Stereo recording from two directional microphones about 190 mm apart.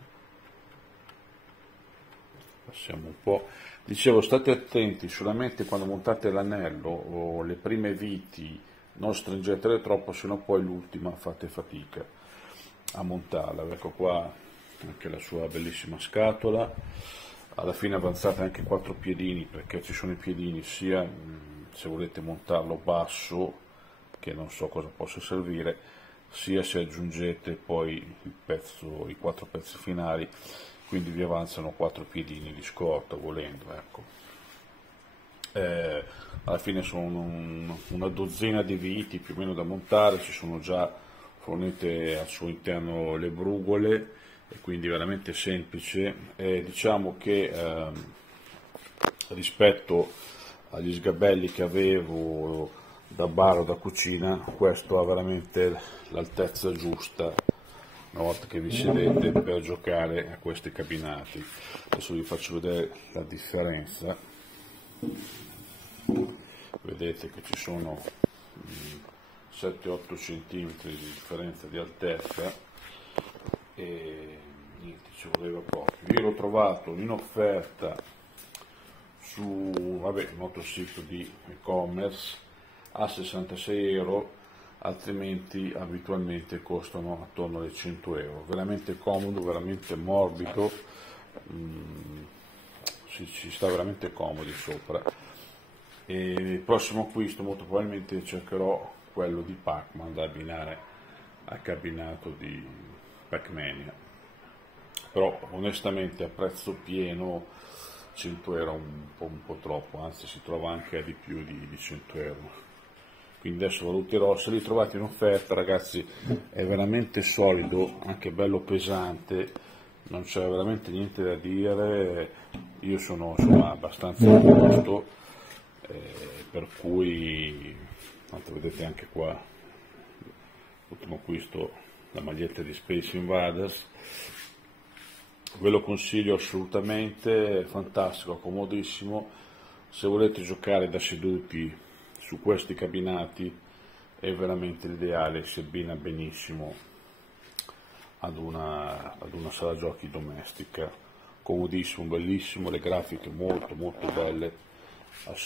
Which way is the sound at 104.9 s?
5° right (ahead or behind).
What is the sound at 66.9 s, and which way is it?
Speech, centre (ahead or behind).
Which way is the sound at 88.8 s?
Centre (ahead or behind).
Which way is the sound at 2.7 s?
Centre (ahead or behind).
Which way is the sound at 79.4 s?
Centre (ahead or behind).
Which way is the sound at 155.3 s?
Centre (ahead or behind).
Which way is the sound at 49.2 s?
5° left (ahead or behind).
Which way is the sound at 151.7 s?
Centre (ahead or behind).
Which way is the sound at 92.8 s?
10° right (ahead or behind).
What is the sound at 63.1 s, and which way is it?
Speech, 20° left (ahead or behind).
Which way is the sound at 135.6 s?
Centre (ahead or behind).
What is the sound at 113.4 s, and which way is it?
Speech, 10° right (ahead or behind).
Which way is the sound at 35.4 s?
Centre (ahead or behind).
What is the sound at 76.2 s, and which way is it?
Speech, centre (ahead or behind).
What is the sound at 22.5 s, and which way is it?
Speech, centre (ahead or behind).